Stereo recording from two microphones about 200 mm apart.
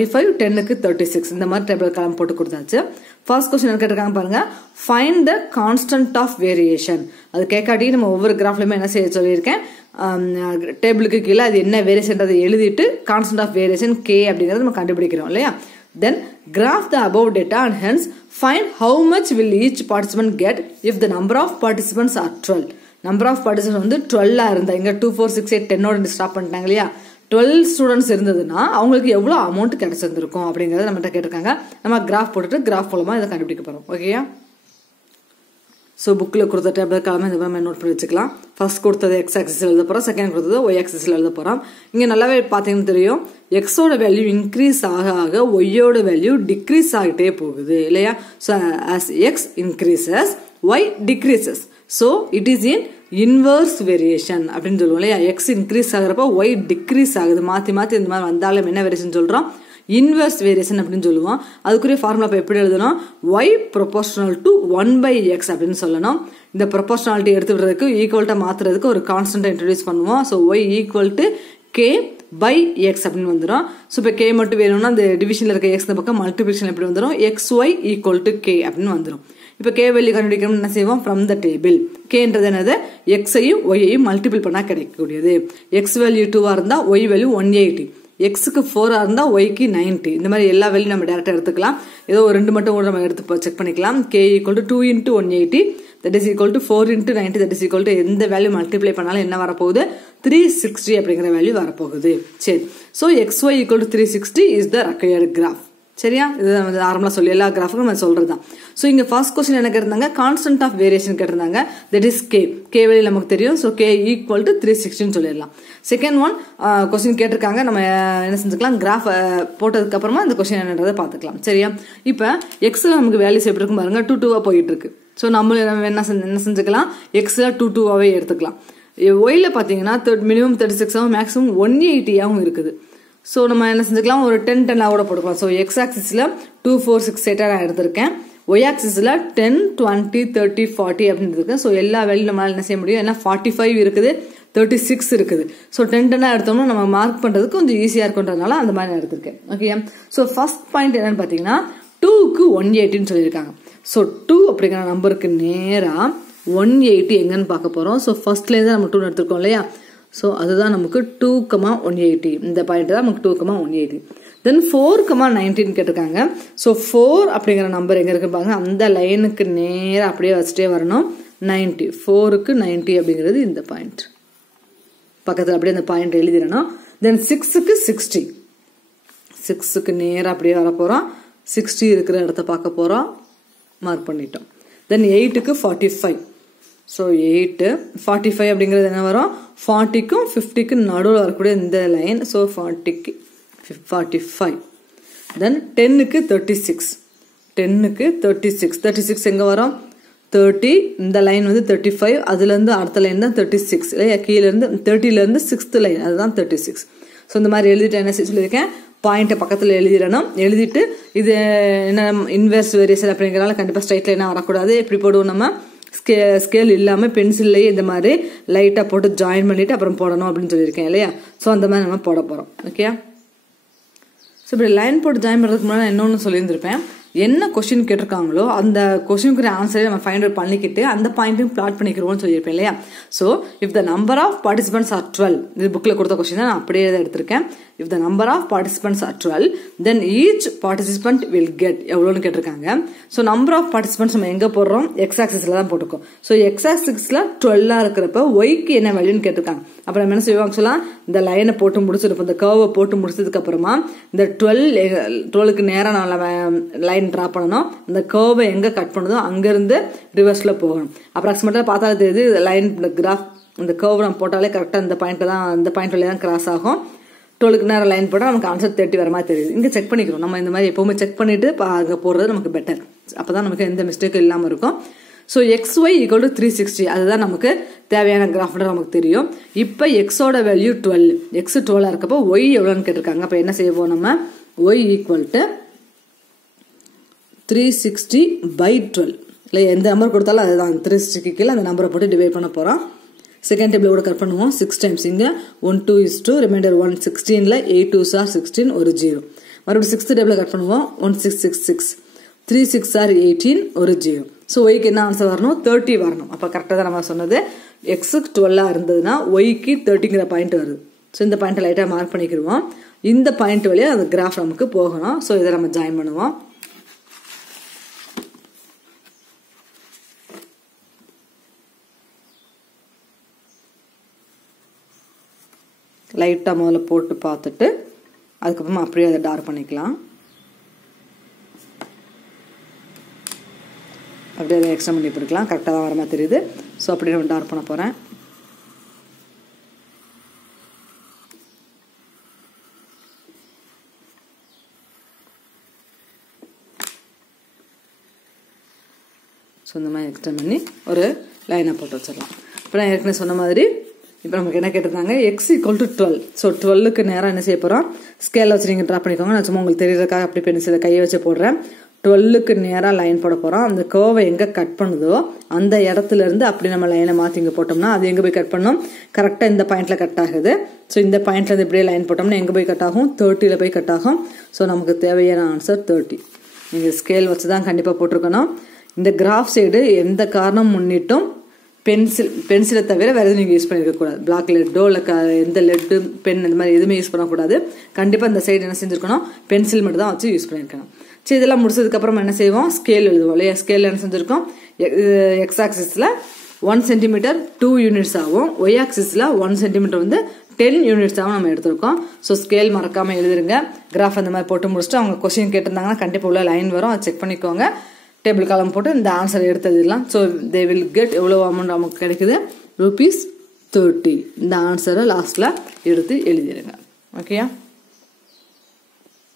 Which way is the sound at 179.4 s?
Centre (ahead or behind).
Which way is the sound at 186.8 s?
Centre (ahead or behind).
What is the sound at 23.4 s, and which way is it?
Speech, 5° left (ahead or behind).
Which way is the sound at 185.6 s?
15° left (ahead or behind).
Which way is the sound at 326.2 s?
Centre (ahead or behind).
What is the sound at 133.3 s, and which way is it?
Speech, centre (ahead or behind).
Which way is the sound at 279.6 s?
Centre (ahead or behind).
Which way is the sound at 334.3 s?
5° left (ahead or behind).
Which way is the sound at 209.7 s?
Centre (ahead or behind).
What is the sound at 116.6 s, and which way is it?
Speech, 5° left (ahead or behind).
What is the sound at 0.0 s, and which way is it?
A woman's voice, centre (ahead or behind).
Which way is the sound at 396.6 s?
Centre (ahead or behind).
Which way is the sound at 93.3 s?
Centre (ahead or behind).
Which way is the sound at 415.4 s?
Centre (ahead or behind).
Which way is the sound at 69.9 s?
Centre (ahead or behind).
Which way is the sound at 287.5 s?
25° left (ahead or behind).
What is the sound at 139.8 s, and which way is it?
A woman's voice, centre (ahead or behind).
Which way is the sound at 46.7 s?
Centre (ahead or behind).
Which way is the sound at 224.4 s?
5° left (ahead or behind).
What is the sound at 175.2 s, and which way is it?
A woman's voice, centre (ahead or behind).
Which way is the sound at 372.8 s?
10° left (ahead or behind).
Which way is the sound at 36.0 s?
5° left (ahead or behind).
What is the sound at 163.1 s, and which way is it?
A woman's voice, 5° right (ahead or behind).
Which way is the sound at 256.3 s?
5° right (ahead or behind).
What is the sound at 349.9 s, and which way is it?
A woman's voice, 5° left (ahead or behind).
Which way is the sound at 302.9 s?
20° left (ahead or behind).